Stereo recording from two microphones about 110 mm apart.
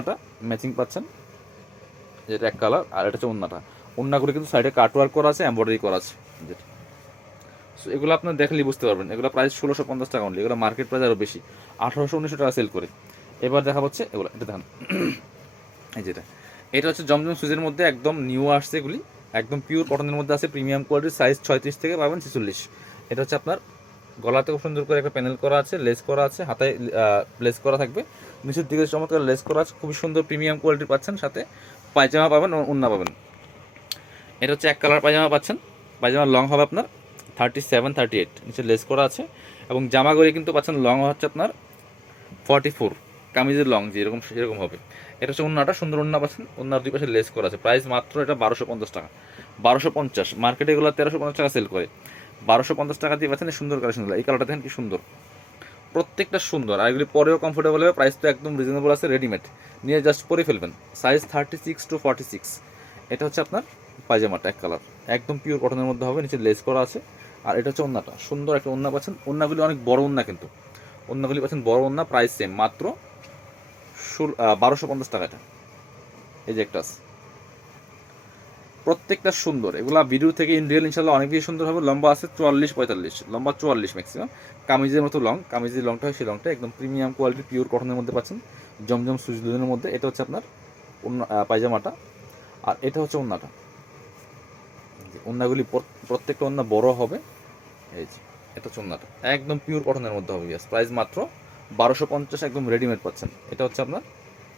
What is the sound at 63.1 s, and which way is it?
Speech, 25° right (ahead or behind).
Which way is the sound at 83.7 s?
20° right (ahead or behind).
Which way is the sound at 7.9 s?
5° right (ahead or behind).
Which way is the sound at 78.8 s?
25° right (ahead or behind).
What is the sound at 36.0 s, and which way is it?
Speech, 25° right (ahead or behind).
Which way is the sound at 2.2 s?
10° right (ahead or behind).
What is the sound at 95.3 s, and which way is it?
Speech, 25° right (ahead or behind).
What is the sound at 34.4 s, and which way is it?
Speech, 10° right (ahead or behind).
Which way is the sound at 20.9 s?
20° right (ahead or behind).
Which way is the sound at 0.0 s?
25° right (ahead or behind).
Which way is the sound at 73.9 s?
25° right (ahead or behind).